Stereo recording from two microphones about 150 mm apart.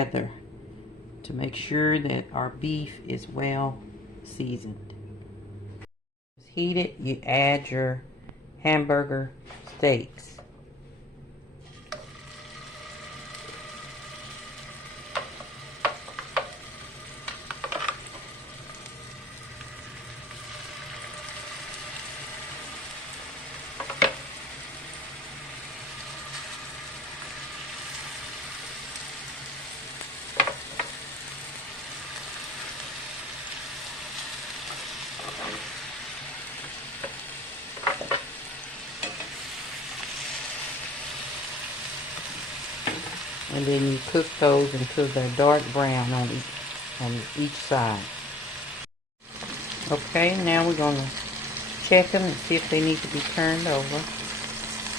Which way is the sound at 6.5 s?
20° left (ahead or behind).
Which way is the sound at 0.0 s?
45° left (ahead or behind).